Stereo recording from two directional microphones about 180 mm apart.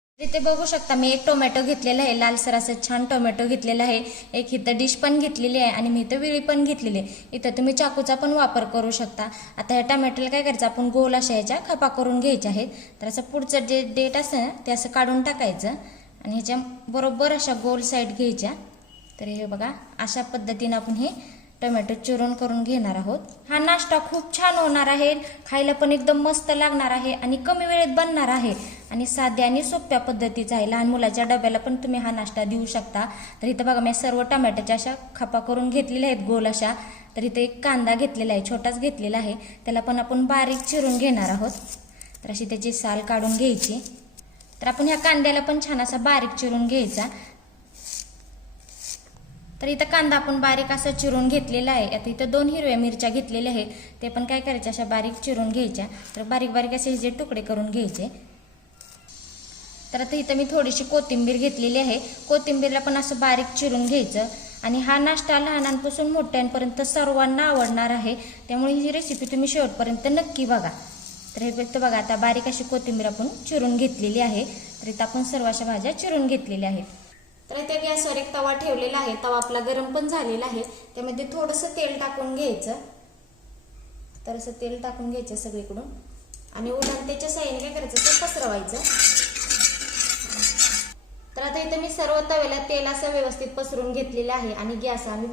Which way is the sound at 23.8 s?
45° left (ahead or behind).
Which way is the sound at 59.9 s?
50° left (ahead or behind).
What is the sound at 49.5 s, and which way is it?
A woman's voice, 50° left (ahead or behind).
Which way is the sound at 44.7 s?
50° left (ahead or behind).